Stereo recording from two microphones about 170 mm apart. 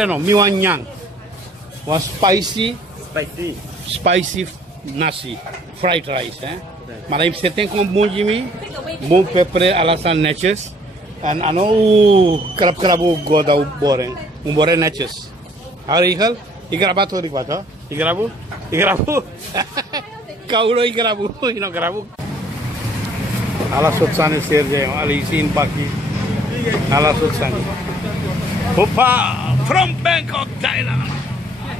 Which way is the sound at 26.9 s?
20° right (ahead or behind).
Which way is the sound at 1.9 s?
20° right (ahead or behind).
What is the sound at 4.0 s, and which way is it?
Speech, 90° right.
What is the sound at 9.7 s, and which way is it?
A man's voice, 35° right (ahead or behind).